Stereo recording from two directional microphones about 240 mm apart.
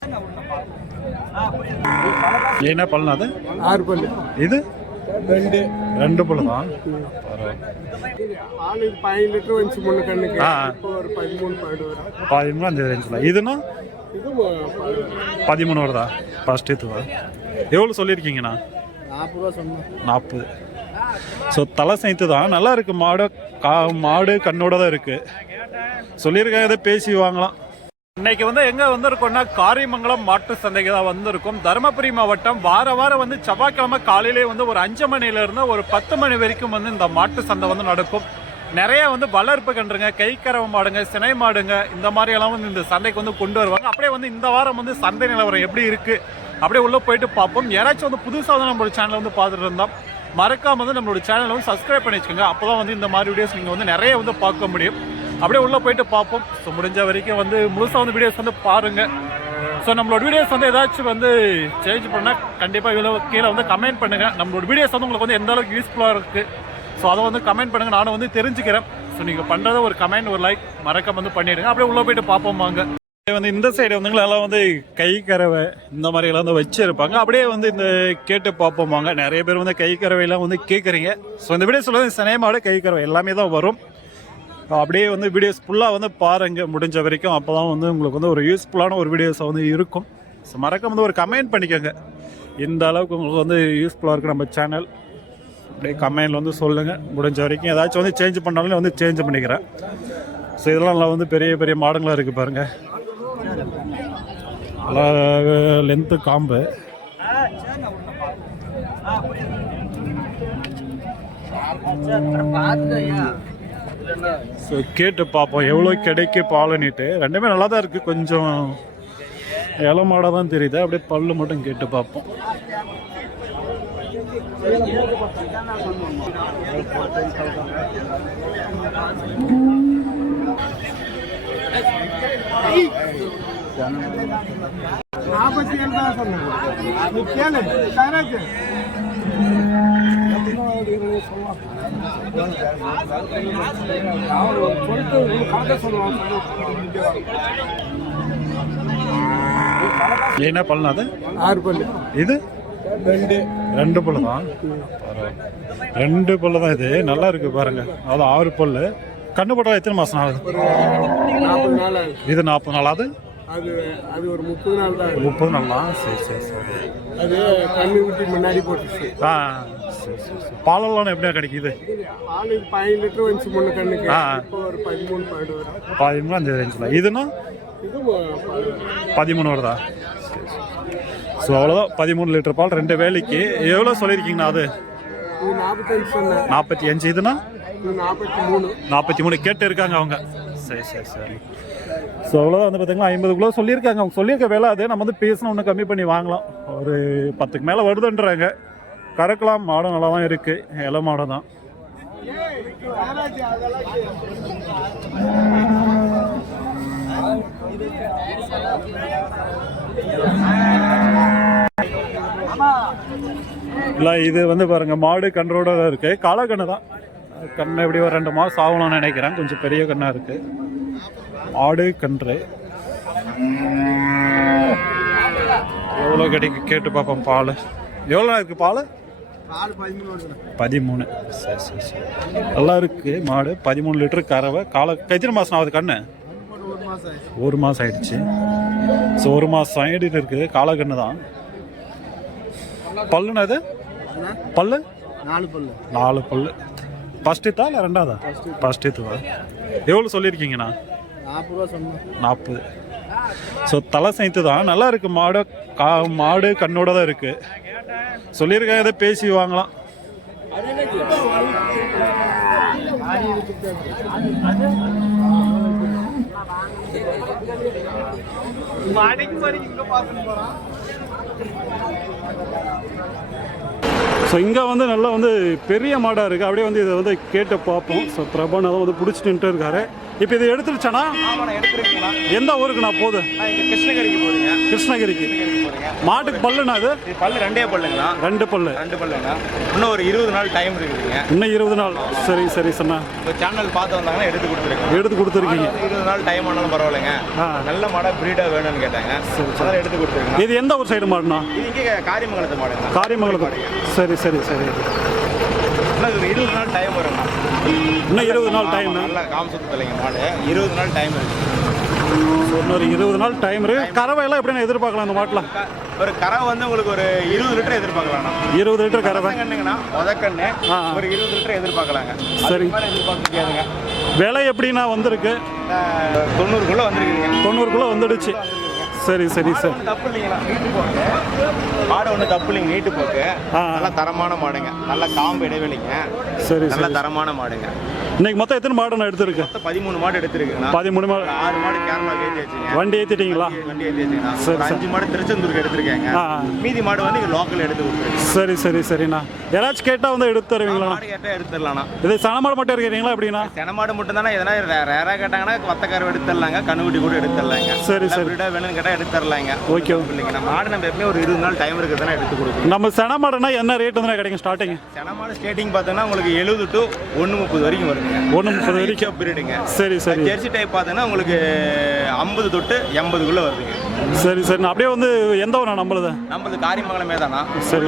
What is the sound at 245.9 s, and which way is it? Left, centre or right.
A man's voice, centre.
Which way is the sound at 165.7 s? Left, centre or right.
Left.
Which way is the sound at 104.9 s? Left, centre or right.
Centre.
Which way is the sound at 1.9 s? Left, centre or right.
Centre.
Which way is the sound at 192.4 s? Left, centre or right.
Centre.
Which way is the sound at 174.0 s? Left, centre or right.
Centre.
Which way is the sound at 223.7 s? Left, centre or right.
Left.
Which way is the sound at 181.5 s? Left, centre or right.
Centre.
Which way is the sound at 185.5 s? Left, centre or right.
Centre.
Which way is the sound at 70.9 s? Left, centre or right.
Centre.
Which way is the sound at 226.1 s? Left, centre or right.
Centre.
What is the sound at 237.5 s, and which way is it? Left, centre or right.
Speech, centre.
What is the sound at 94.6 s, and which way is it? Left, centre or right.
A man's voice, centre.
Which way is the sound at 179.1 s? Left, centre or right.
Centre.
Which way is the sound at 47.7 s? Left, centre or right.
Centre.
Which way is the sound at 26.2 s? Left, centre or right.
Centre.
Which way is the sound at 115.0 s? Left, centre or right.
Centre.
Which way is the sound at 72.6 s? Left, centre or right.
Centre.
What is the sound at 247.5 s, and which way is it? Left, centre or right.
Speech, left.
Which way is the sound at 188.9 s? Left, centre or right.
Centre.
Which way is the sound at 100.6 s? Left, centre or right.
Centre.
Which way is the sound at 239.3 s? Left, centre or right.
Centre.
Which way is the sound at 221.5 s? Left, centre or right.
Centre.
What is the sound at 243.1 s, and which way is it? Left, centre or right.
Speech, centre.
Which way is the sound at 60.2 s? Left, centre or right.
Centre.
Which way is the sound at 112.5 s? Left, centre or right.
Centre.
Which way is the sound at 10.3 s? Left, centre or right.
Centre.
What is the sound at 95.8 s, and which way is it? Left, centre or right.
A man's voice, centre.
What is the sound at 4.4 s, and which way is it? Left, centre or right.
A man's voice, centre.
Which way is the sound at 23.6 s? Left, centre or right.
Centre.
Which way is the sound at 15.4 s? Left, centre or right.
Centre.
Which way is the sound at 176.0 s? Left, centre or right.
Centre.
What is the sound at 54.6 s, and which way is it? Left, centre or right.
A man's voice, centre.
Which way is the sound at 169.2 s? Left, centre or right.
Centre.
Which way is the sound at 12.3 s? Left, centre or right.
Centre.